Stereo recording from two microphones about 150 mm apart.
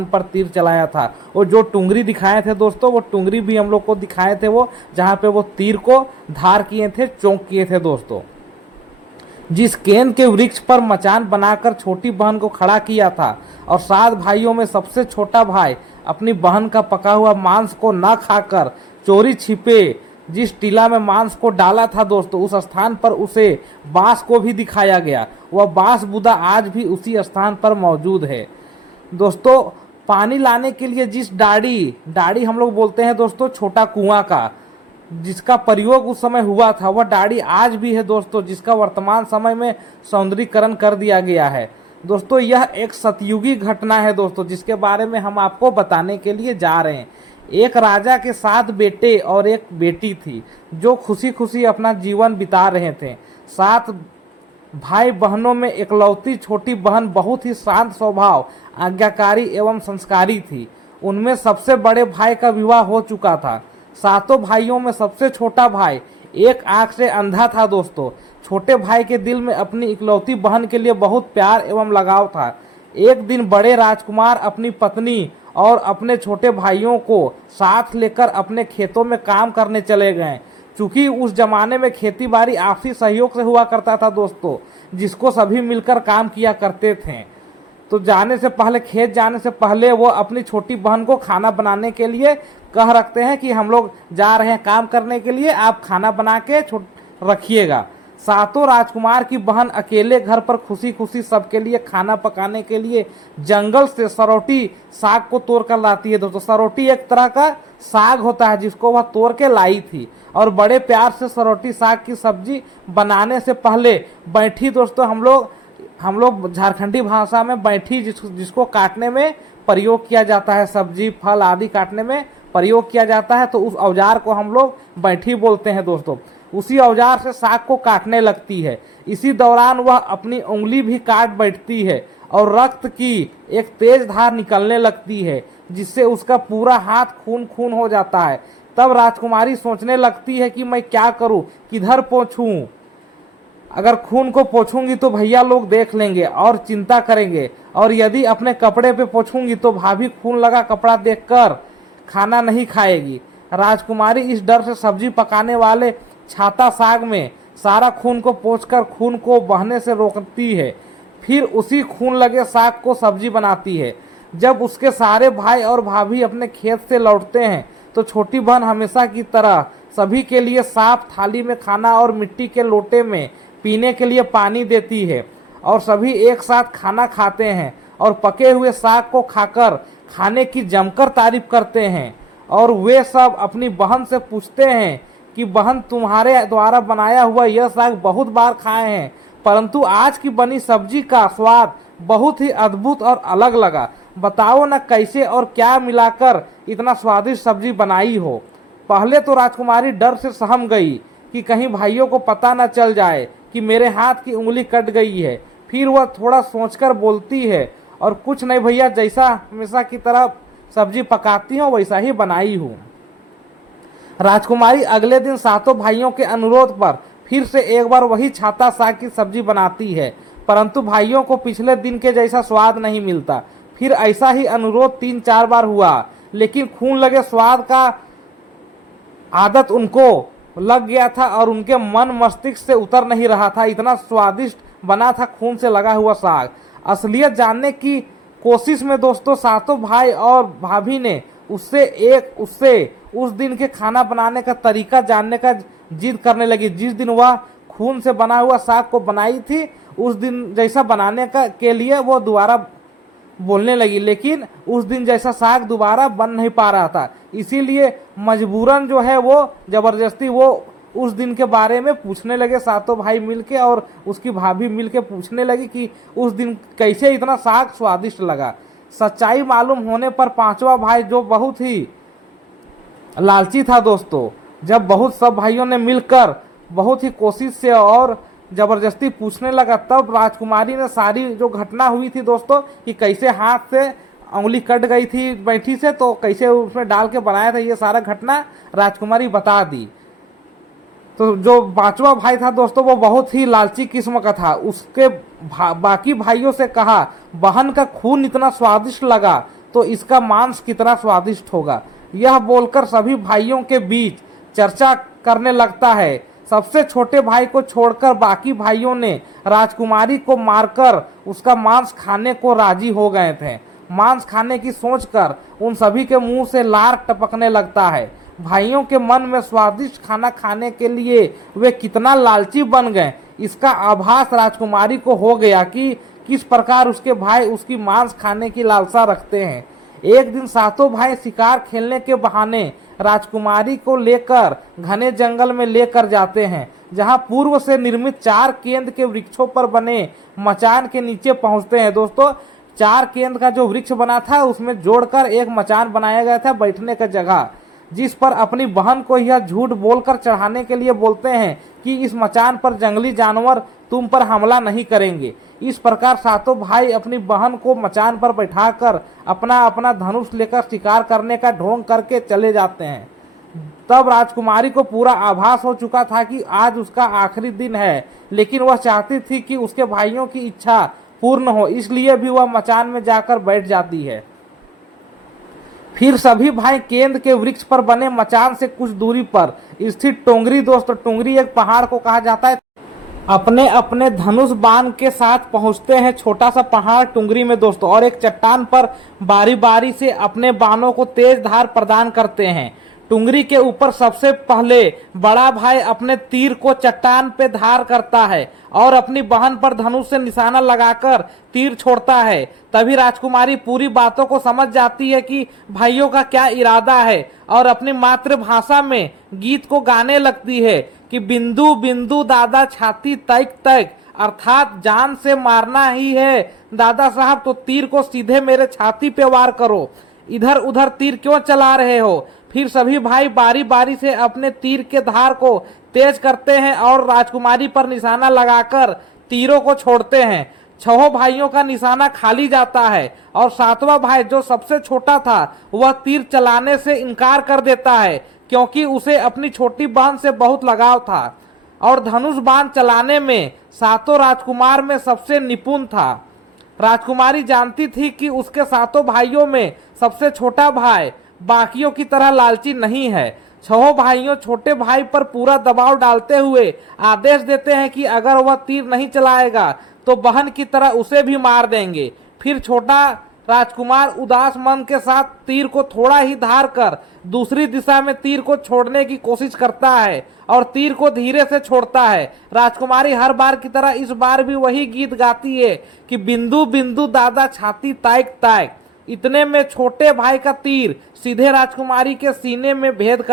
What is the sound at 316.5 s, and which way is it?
Speech, 30° right (ahead or behind).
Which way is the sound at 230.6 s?
30° right (ahead or behind).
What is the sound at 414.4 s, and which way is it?
A man's voice, 35° right (ahead or behind).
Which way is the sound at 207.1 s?
25° right (ahead or behind).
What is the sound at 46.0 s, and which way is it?
A man's voice, 30° right (ahead or behind).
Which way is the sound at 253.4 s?
25° right (ahead or behind).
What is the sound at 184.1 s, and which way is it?
Speech, 25° right (ahead or behind).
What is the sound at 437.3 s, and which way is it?
Speech, 40° right (ahead or behind).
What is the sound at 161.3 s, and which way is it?
Speech, 25° right (ahead or behind).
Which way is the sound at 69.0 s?
30° right (ahead or behind).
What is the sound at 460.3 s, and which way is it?
A woman's voice, 35° right (ahead or behind).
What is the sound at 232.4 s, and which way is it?
Speech, 25° right (ahead or behind).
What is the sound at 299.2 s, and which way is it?
Speech, 30° right (ahead or behind).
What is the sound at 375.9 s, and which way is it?
A man's voice, 25° right (ahead or behind).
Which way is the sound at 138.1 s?
30° right (ahead or behind).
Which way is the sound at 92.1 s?
30° right (ahead or behind).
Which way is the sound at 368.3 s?
25° right (ahead or behind).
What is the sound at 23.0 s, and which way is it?
A man's voice, 30° right (ahead or behind).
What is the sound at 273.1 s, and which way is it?
A man's voice, 30° right (ahead or behind).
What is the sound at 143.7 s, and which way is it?
A man's voice, 25° right (ahead or behind).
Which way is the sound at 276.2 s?
25° right (ahead or behind).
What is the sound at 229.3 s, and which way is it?
A woman's voice, 30° right (ahead or behind).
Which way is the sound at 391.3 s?
40° right (ahead or behind).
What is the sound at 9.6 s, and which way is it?
Speech, 30° right (ahead or behind).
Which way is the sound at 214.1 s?
30° right (ahead or behind).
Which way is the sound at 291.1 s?
20° right (ahead or behind).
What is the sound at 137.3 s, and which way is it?
Speech, 15° right (ahead or behind).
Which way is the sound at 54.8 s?
30° right (ahead or behind).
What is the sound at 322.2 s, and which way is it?
Speech, 30° right (ahead or behind).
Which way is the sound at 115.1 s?
20° right (ahead or behind).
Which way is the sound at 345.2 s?
30° right (ahead or behind).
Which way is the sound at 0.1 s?
30° right (ahead or behind).